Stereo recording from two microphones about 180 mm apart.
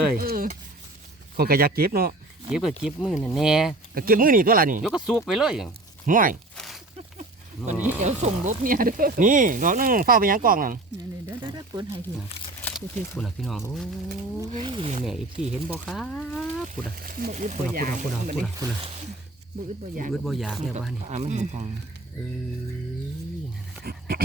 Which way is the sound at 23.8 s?
60° right (ahead or behind).